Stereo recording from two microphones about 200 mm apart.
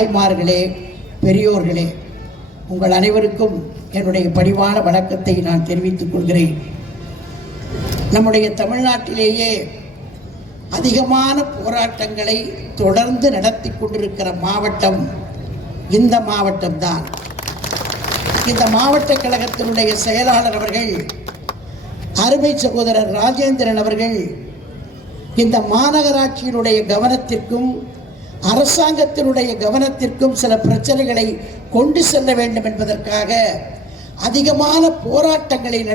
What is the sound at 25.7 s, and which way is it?
A woman's voice, 15° left (ahead or behind).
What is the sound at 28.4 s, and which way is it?
A woman's voice, 15° left (ahead or behind).